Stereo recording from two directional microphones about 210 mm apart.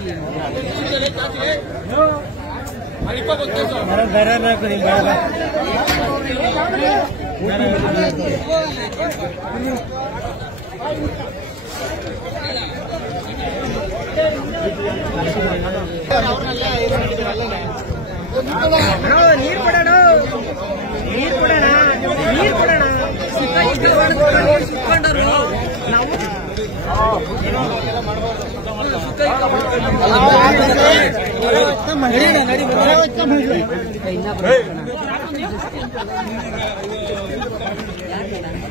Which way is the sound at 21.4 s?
40° left (ahead or behind).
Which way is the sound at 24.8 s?
50° left (ahead or behind).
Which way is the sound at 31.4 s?
25° right (ahead or behind).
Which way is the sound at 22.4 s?
40° left (ahead or behind).